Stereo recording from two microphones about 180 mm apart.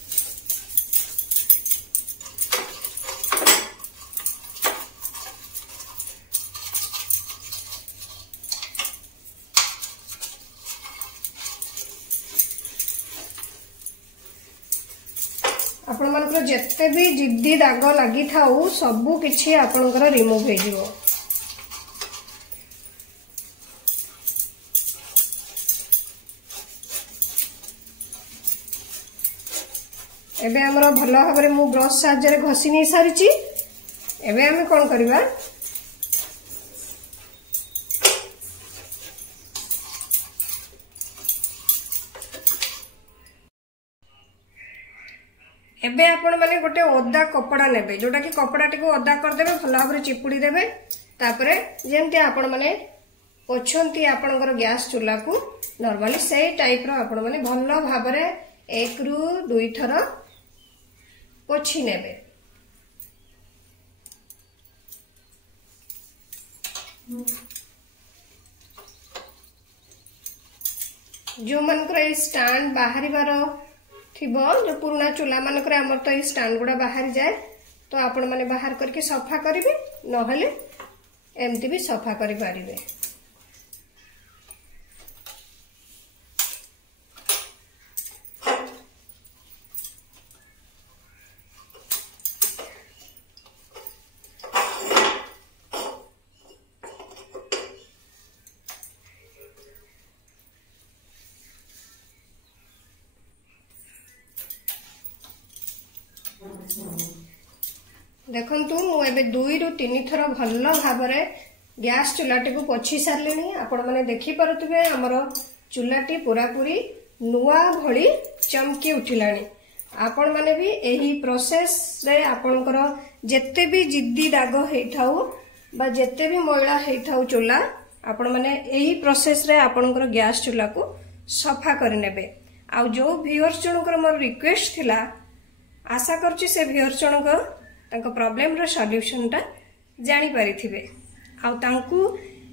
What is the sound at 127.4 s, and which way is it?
A woman's voice, 60° left (ahead or behind).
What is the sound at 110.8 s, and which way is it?
Speech, 40° left (ahead or behind).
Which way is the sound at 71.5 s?
50° left (ahead or behind).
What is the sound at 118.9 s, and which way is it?
A woman's voice, 70° left (ahead or behind).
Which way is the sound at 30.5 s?
60° left (ahead or behind).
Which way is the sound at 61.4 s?
45° left (ahead or behind).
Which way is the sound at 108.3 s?
55° left (ahead or behind).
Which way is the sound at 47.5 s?
70° left (ahead or behind).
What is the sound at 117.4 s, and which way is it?
A woman's voice, 60° left (ahead or behind).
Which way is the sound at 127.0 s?
45° left (ahead or behind).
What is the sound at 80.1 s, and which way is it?
A woman's voice, 45° left (ahead or behind).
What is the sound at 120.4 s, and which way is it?
A woman's voice, 60° left (ahead or behind).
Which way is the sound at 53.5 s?
60° left (ahead or behind).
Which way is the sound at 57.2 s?
60° left (ahead or behind).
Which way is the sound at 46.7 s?
65° left (ahead or behind).